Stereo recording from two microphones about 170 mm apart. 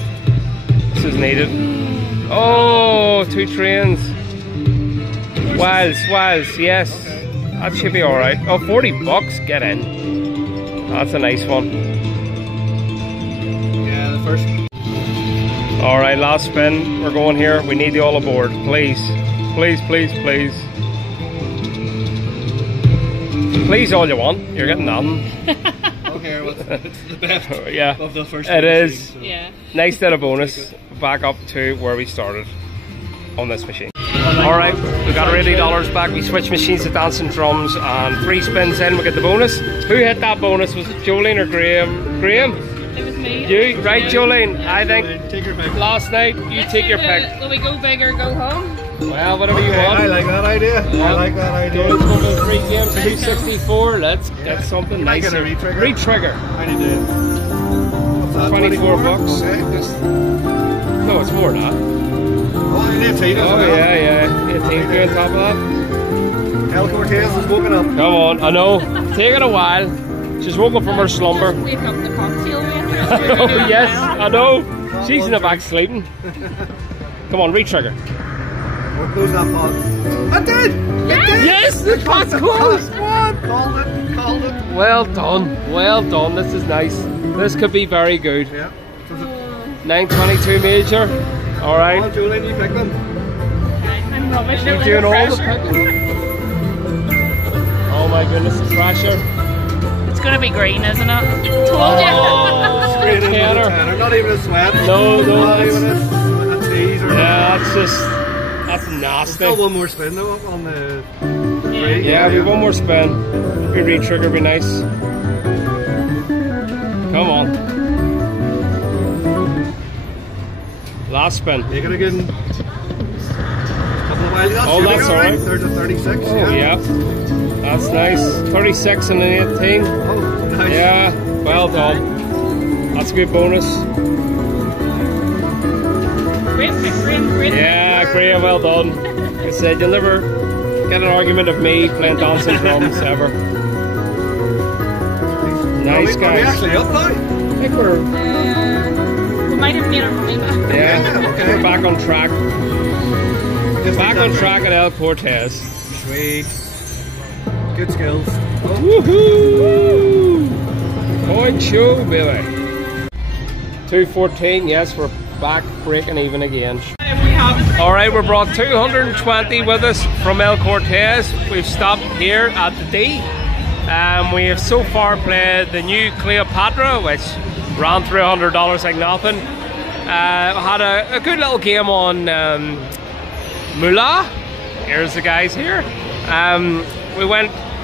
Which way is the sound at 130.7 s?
55° right (ahead or behind).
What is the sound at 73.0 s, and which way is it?
Speech, 30° right (ahead or behind).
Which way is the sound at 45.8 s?
30° right (ahead or behind).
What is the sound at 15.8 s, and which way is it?
Speech, 5° left (ahead or behind).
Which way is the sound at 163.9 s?
35° right (ahead or behind).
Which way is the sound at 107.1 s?
50° right (ahead or behind).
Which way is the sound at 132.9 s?
50° right (ahead or behind).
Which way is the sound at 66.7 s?
65° left (ahead or behind).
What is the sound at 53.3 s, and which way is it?
Speech, 35° right (ahead or behind).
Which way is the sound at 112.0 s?
55° right (ahead or behind).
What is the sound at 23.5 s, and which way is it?
Speech, 10° left (ahead or behind).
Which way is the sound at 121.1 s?
50° right (ahead or behind).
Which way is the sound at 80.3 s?
65° left (ahead or behind).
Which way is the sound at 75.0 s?
30° right (ahead or behind).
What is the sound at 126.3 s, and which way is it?
Speech, 55° right (ahead or behind).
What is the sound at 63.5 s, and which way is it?
Speech, 75° right (ahead or behind).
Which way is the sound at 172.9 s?
20° left (ahead or behind).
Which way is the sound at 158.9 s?
45° right (ahead or behind).